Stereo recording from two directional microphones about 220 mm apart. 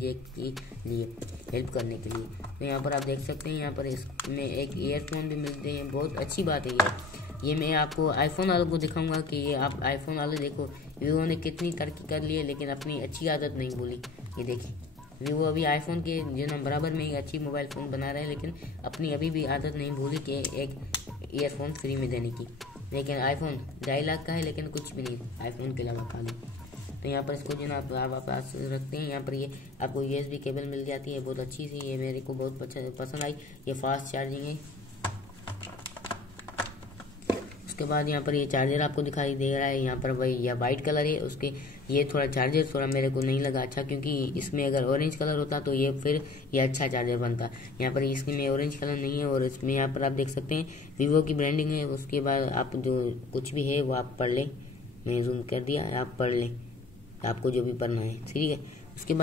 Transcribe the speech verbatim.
के लिए हेल्प करने के लिए। तो यहाँ पर आप देख सकते हैं, यहाँ पर इसमें एक ईयरफोन भी मिलते हैं, बहुत अच्छी बात है ये ये मैं आपको आईफोन वालों को दिखाऊंगा कि ये आप आईफोन वाले देखो वीवो ने कितनी तरक्की कर ली है, लेकिन अपनी अच्छी आदत नहीं भूली। ये देखिए वीवो अभी आईफोन के जो ना बराबर में ही अच्छी मोबाइल फ़ोन बना रहे हैं, लेकिन अपनी अभी भी आदत नहीं भूली कि एक ईयरफोन फ्री में देने की। लेकिन आईफोन ढाई लाख का है, लेकिन कुछ भी नहीं आईफोन के अलावा खाली। तो यहाँ पर इसको जो ना आप आप पास रखते हैं, यहाँ पर ये आपको यूएसबी केबल मिल जाती है बहुत अच्छी सी, ये मेरे को बहुत पसंद आई, ये फास्ट चार्जिंग है। उसके बाद यहाँ पर ये चार्जर आपको दिखाई दे रहा है, यहाँ पर वही या वाइट कलर है उसके, ये थोड़ा चार्जर थोड़ा मेरे को नहीं लगा अच्छा, क्योंकि इसमें अगर ऑरेंज कलर होता तो ये फिर ये अच्छा चार्जर बनता। यहाँ पर इसमें ऑरेंज कलर नहीं है, और इसमें यहाँ पर आप देख सकते हैं वीवो की ब्रांडिंग है। उसके बाद आप जो कुछ भी है वो आप पढ़ लें, मैं जूम कर दिया, आप पढ़ लें आपको जो भी पढ़ना है, ठीक है। उसके बाद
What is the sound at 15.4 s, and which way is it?
Speech, 40° left (ahead or behind).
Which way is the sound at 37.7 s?
45° left (ahead or behind).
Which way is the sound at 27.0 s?
50° left (ahead or behind).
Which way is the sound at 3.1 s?
50° left (ahead or behind).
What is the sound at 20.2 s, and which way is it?
Speech, 45° left (ahead or behind).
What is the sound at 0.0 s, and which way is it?
Speech, 45° left (ahead or behind).